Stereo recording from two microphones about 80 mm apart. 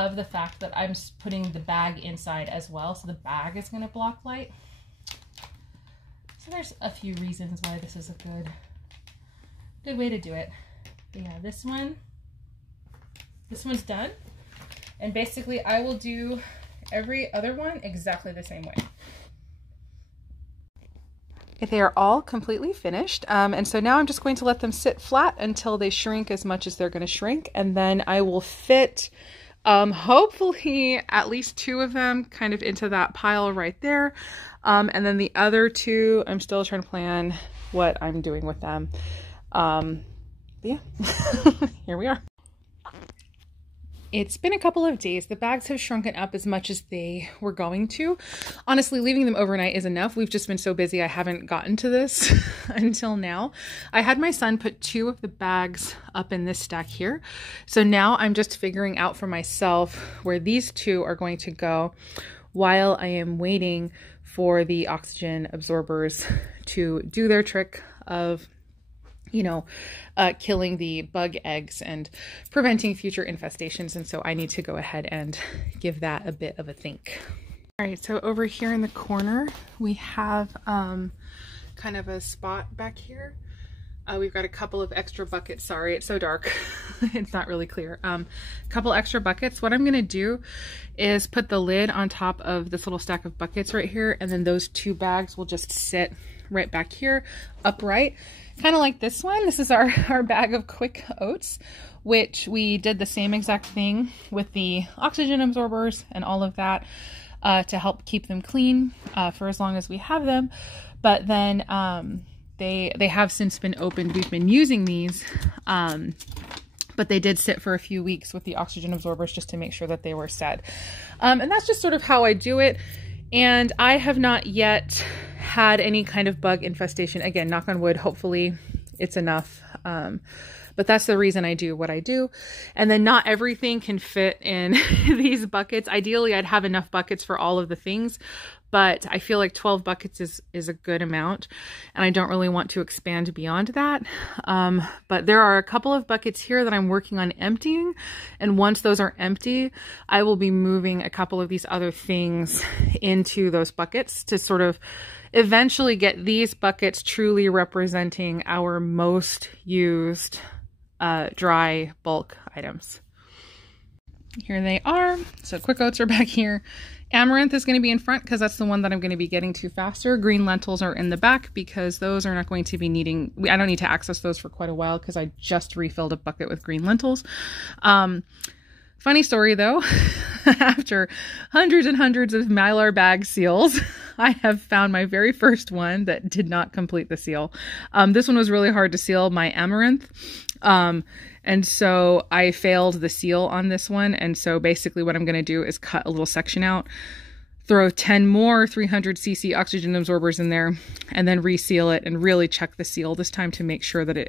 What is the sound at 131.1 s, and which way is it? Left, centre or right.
Speech, centre.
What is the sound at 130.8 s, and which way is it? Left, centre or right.
Speech, right.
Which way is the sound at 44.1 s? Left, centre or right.
Centre.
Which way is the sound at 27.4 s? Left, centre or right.
Right.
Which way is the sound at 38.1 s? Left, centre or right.
Right.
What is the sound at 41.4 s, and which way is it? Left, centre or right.
A woman's voice, centre.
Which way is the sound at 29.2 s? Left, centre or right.
Centre.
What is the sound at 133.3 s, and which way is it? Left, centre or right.
Speech, centre.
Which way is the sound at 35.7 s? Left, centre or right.
Right.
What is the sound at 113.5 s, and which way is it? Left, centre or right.
Speech, centre.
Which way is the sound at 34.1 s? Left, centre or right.
Right.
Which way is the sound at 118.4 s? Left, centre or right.
Right.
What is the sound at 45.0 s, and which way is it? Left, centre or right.
Speech, centre.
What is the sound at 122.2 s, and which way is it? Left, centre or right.
Speech, right.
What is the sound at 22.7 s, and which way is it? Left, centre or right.
Speech, centre.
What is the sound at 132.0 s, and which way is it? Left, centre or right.
Speech, right.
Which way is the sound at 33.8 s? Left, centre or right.
Centre.